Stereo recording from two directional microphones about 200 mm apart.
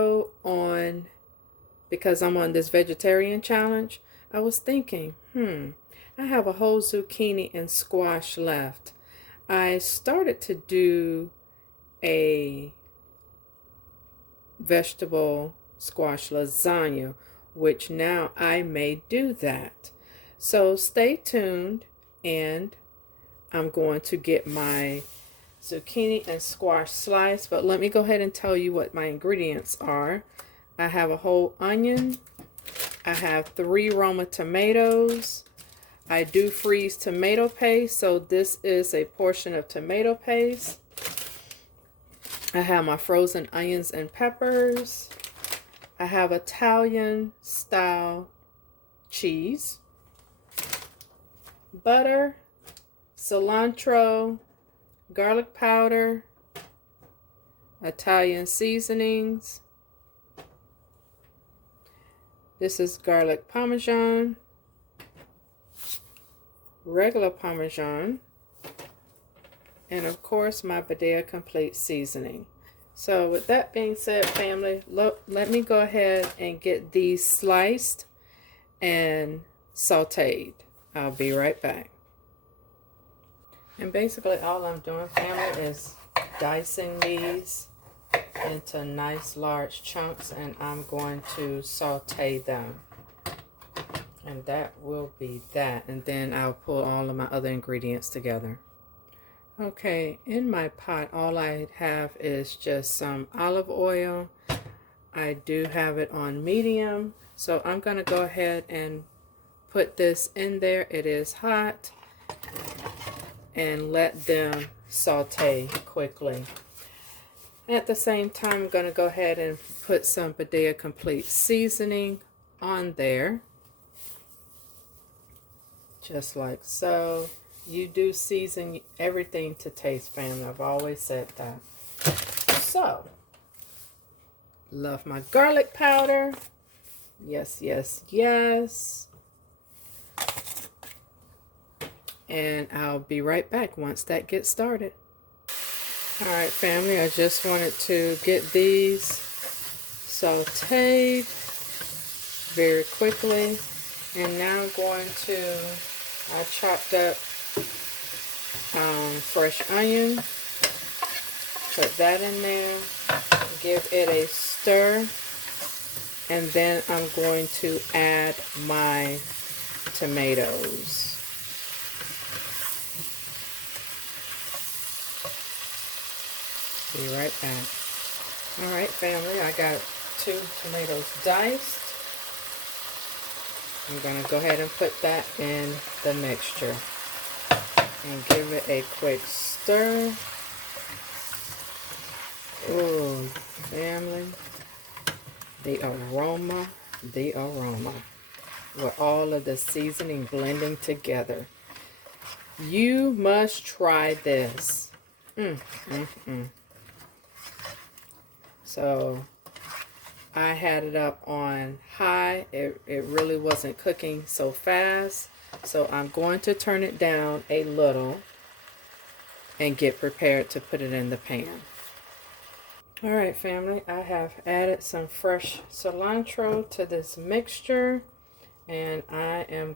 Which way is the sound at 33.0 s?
45° left (ahead or behind).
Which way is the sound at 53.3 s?
45° left (ahead or behind).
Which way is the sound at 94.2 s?
45° left (ahead or behind).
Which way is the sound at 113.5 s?
55° left (ahead or behind).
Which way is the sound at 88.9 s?
45° left (ahead or behind).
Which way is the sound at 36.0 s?
45° left (ahead or behind).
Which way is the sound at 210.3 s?
45° left (ahead or behind).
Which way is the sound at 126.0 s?
40° left (ahead or behind).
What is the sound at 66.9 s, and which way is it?
Speech, 45° left (ahead or behind).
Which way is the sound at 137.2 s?
40° left (ahead or behind).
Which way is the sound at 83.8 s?
50° left (ahead or behind).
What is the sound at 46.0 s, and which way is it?
Speech, 50° left (ahead or behind).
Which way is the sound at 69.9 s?
50° left (ahead or behind).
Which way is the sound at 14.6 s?
45° left (ahead or behind).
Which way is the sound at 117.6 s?
50° left (ahead or behind).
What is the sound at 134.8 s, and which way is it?
Speech, 50° left (ahead or behind).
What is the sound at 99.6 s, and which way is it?
A woman's voice, 50° left (ahead or behind).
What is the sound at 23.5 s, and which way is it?
Speech, 45° left (ahead or behind).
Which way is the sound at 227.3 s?
45° left (ahead or behind).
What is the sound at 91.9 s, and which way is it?
A woman's voice, 45° left (ahead or behind).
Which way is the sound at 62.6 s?
45° left (ahead or behind).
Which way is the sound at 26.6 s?
50° left (ahead or behind).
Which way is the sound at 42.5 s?
50° left (ahead or behind).